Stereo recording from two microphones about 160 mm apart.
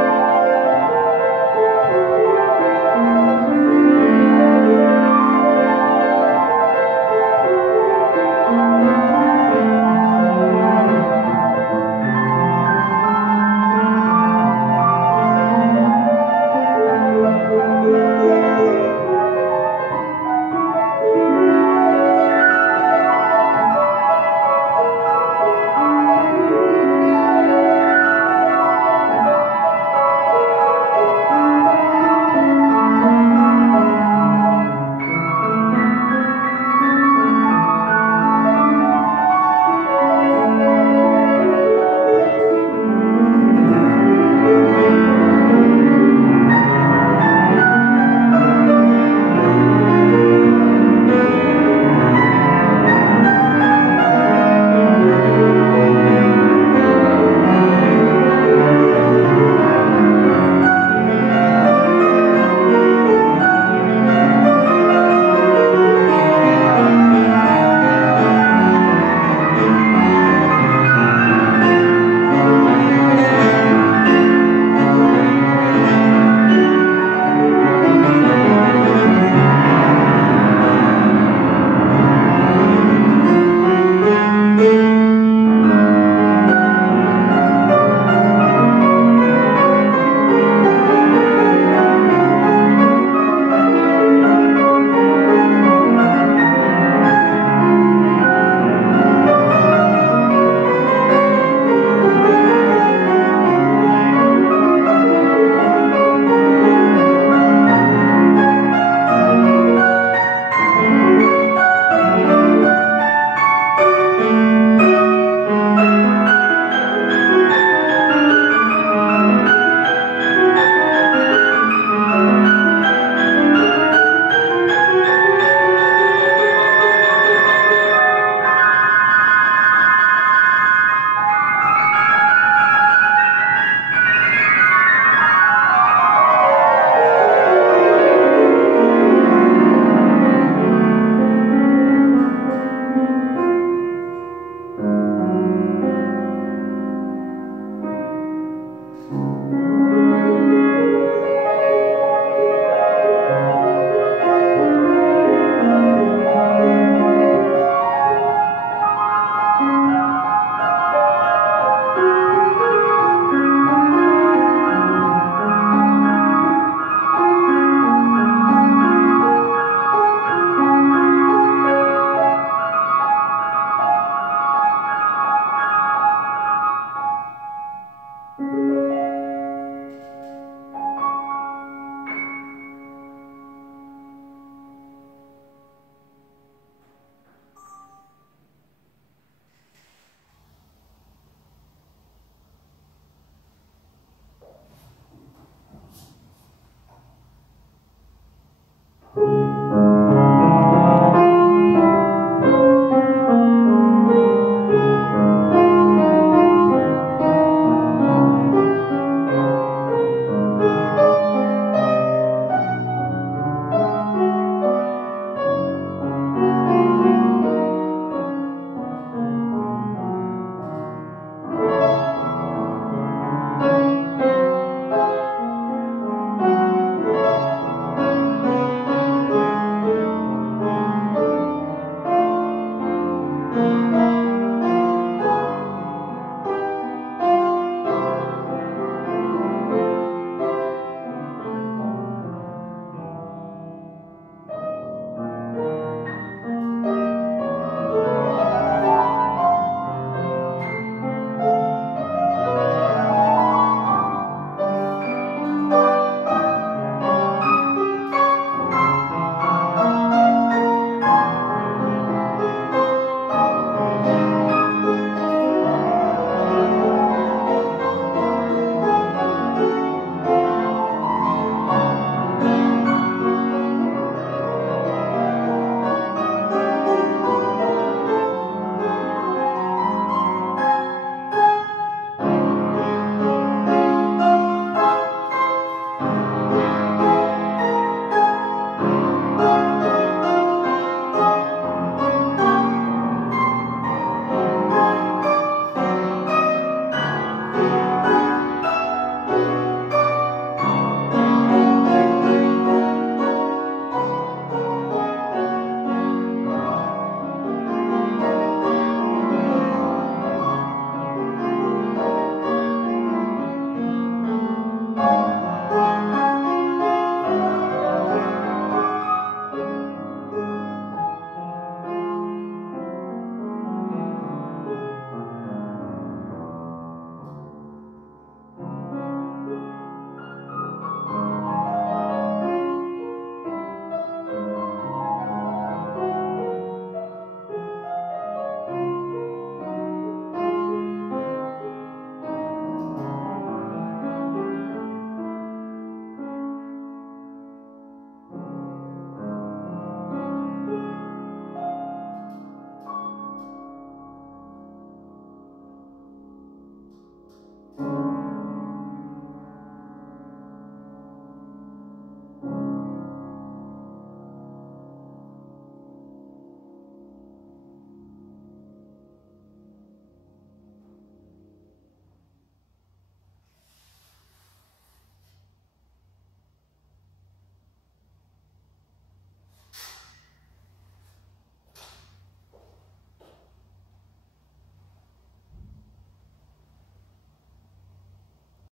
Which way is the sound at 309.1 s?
Centre (ahead or behind).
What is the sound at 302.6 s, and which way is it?
Music, 20° left (ahead or behind).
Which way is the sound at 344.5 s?
5° left (ahead or behind).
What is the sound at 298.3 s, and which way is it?
Music, 20° left (ahead or behind).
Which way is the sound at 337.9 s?
5° right (ahead or behind).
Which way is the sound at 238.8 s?
10° right (ahead or behind).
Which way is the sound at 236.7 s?
10° left (ahead or behind).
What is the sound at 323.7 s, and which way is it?
Music, 10° left (ahead or behind).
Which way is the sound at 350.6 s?
5° left (ahead or behind).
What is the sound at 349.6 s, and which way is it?
Music, 20° left (ahead or behind).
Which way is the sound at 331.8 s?
5° left (ahead or behind).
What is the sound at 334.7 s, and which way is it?
Music, 15° right (ahead or behind).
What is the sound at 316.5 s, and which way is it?
Music, centre (ahead or behind).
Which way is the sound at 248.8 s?
Centre (ahead or behind).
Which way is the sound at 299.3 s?
Centre (ahead or behind).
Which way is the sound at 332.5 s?
5° right (ahead or behind).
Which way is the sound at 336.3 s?
10° left (ahead or behind).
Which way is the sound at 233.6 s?
Centre (ahead or behind).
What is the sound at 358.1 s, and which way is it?
Gong, 5° left (ahead or behind).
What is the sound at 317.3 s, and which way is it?
Music, 20° left (ahead or behind).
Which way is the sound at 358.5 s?
10° left (ahead or behind).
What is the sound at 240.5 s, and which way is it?
Music, centre (ahead or behind).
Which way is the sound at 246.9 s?
5° left (ahead or behind).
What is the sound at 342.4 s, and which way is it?
Music, centre (ahead or behind).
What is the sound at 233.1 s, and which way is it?
Music, 20° left (ahead or behind).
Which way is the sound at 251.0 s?
20° left (ahead or behind).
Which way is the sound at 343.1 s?
15° left (ahead or behind).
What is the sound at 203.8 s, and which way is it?
Music, 5° left (ahead or behind).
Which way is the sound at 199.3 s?
10° left (ahead or behind).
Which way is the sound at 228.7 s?
Centre (ahead or behind).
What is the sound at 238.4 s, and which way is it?
Music, 15° left (ahead or behind).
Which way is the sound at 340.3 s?
5° right (ahead or behind).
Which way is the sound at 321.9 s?
5° right (ahead or behind).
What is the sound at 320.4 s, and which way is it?
Music, 5° left (ahead or behind).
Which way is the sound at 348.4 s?
5° left (ahead or behind).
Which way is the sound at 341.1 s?
15° left (ahead or behind).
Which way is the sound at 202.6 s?
20° left (ahead or behind).